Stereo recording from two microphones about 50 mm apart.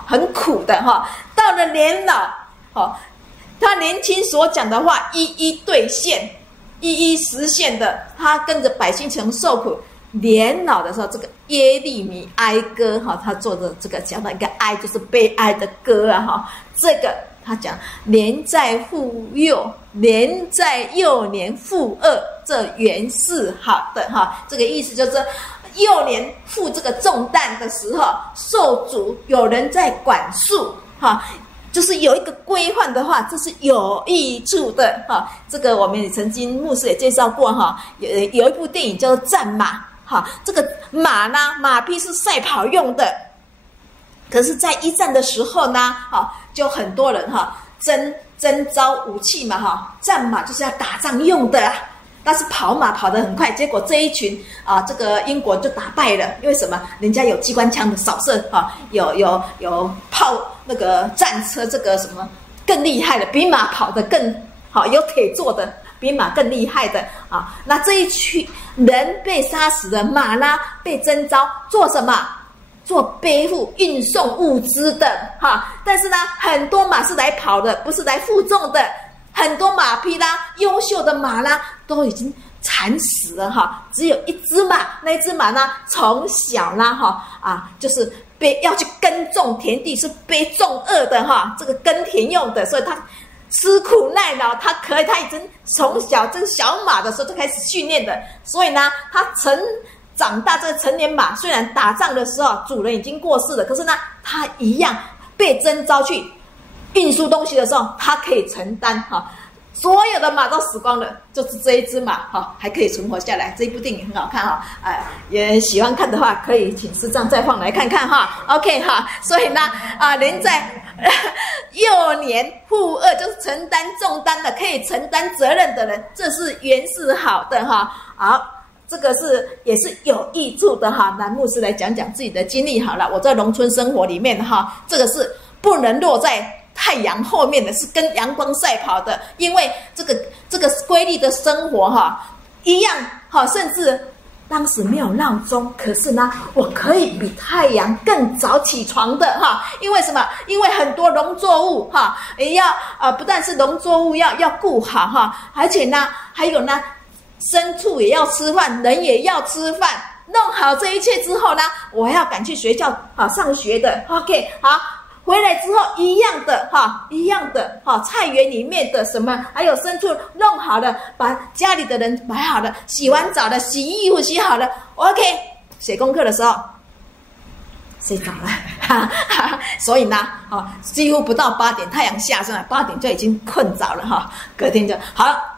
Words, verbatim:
很苦的哈。到了年老，哦，他年轻所讲的话一一兑现，一一实现的，他跟着百姓曾受苦。年老的时候，这个耶利米哀歌哈，他做的这个讲的一个哀，就是悲哀的歌啊哈。这个他讲年在复幼，年在幼年复恶，这原是好的哈。这个意思就是幼年负这个重担的时候，受主有人在管束哈。就是有一个规范的话，这是有益处的哈。这个我们也曾经牧师也介绍过哈，有有一部电影叫做《战马》哈。这个马呢，马匹是赛跑用的，可是，在一战的时候呢，哈，就很多人哈征征召武器嘛哈，战马就是要打仗用的啊。但是跑马跑得很快，结果这一群啊，这个英国就打败了。因为什么？人家有机关枪的扫射啊，有有有炮那个战车，这个什么更厉害的，比马跑得更好，有铁做的，比马更厉害的啊。那这一群人被杀死了，马呢被征召做什么？做背负运送物资的哈。但是呢，很多马是来跑的，不是来负重的。很多马匹啦，优秀的马啦，都已经惨死了哈。只有一只马，那一只马呢，从小呢哈啊，就是背要去耕种田地，是背重轭的哈，这个耕田用的，所以它吃苦耐劳，它可以，它已经从小这个小马的时候就开始训练的，所以呢，它成长大这个成年马，虽然打仗的时候主人已经过世了，可是呢，它一样被征召去运输东西的时候，它可以承担哈。所有的马都死光了，就是这一只马哈还可以存活下来。这一部电影很好看哈，哎、呃，也喜欢看的话，可以请师长再放来看看哈。OK 哈，所以呢啊，人在幼年负恶，就是承担重担的，可以承担责任的人，这是原是好的哈。好，这个是也是有益处的哈。那牧师来讲讲自己的经历好了。我在农村生活里面哈，这个是不能落在太阳后面的，是跟阳光赛跑的，因为这个这个规律的生活哈一样哈，甚至当时没有闹钟，可是呢，我可以比太阳更早起床的哈，因为什么？因为很多农作物哈，也要啊，不但是农作物要要顾好哈，而且呢，还有呢，牲畜也要吃饭，人也要吃饭。弄好这一切之后呢，我还要赶去学校啊上学的。OK， 好。回来之后一样的哈，一样的哈，菜园里面的什么，还有牲畜弄好了，把家里的人摆好了，洗完澡了，洗衣服洗好了 ，OK， 写功课的时候睡着了，哈哈，所以呢，啊，几乎不到八点太阳下山了，八点就已经困着了哈，隔天就好，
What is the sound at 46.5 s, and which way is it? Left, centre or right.
A woman's voice, centre.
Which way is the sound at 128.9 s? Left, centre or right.
Left.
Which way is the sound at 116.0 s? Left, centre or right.
Left.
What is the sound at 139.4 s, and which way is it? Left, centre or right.
A woman's voice, centre.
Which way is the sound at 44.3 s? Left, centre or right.
Centre.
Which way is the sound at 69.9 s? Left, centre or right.
Centre.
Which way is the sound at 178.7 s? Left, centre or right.
Centre.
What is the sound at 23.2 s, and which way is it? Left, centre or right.
A woman's voice, centre.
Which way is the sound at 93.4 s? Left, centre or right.
Centre.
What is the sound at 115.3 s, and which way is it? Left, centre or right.
A woman's voice, centre.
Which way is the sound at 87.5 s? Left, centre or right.
Centre.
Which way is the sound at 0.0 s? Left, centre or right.
Centre.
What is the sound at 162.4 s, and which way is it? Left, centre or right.
A woman's voice, centre.